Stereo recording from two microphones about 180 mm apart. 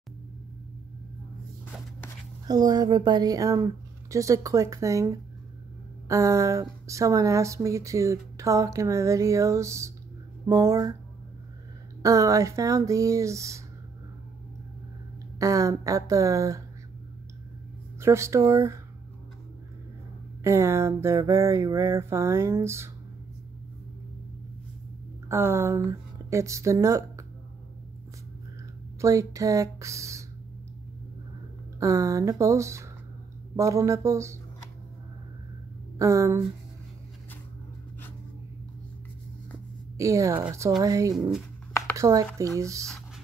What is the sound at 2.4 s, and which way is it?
Speech, 20° right (ahead or behind).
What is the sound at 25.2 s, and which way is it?
Speech, 15° right (ahead or behind).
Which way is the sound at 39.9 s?
15° right (ahead or behind).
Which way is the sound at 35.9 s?
15° right (ahead or behind).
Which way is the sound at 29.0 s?
15° right (ahead or behind).